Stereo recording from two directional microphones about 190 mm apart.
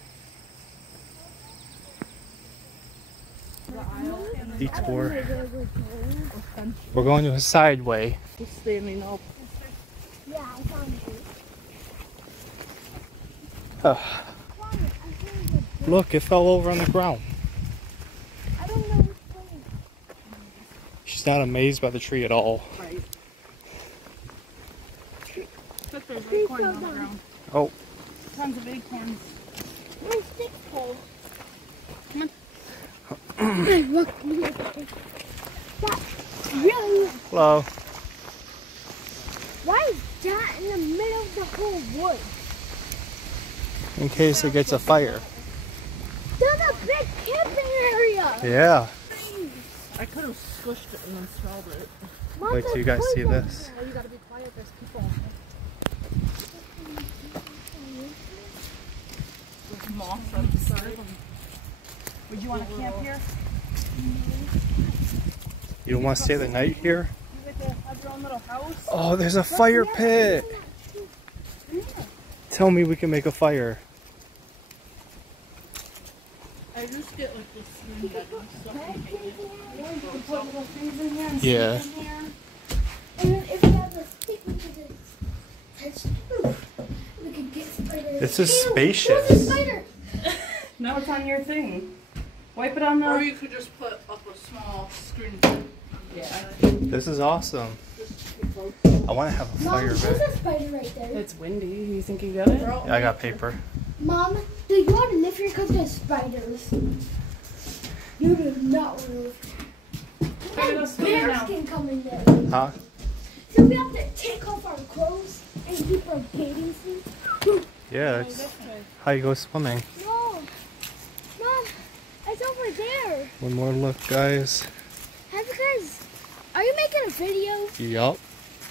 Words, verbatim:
Detour. We're going to a side way. Just standing up. Yeah, I found it. Oh. Look, it fell over on the ground. I don't know what's funny. She's not amazed by the tree at all. Right. Look, there's acorns on the ground. Oh. Tons of acorns. My stick pole. Come on. Look, look at this. That's really... Hello. Why is that in the middle of the whole wood? In case it gets a fire. There's a big camping area. Yeah. I could have squished it and then smelled it. Wait till you guys see this. Oh, you gotta be quiet. There's people. There's moss on the side. Would you want to camp here? You don't want to stay the night here? You get to have your own little house. Oh, there's a fire pit. Tell me we can make a fire. I just get like this thing that stuff in here. Yeah. And then if we have a stick, we could just we could get spiders. This is spacious. Where's the spider? No, it's on your thing. Wipe it on the... Or you could just put up a small screen. Yeah. This is awesome. I want to have a Mom, fire there's a spider right there. It's windy. You think you got it? Yeah, I got paper. Mom, do you want to lift here because there's spiders? You do not want to lift here. And bears can come in there. Huh? So we have to take off our clothes and keep our bathing suits. Yeah, that's how you go swimming. No. Mom, it's over there. One more look, guys. Have you guys... Are you making a video? Yup.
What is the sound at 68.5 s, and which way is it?
Speech, 15° left (ahead or behind).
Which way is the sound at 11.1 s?
5° right (ahead or behind).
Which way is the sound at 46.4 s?
40° right (ahead or behind).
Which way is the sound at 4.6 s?
5° right (ahead or behind).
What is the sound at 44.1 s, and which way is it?
Speech, 15° left (ahead or behind).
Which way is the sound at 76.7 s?
40° left (ahead or behind).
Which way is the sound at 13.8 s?
20° left (ahead or behind).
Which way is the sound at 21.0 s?
45° left (ahead or behind).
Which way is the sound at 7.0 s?
35° left (ahead or behind).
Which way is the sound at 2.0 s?
40° right (ahead or behind).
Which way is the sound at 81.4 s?
20° left (ahead or behind).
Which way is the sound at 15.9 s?
30° left (ahead or behind).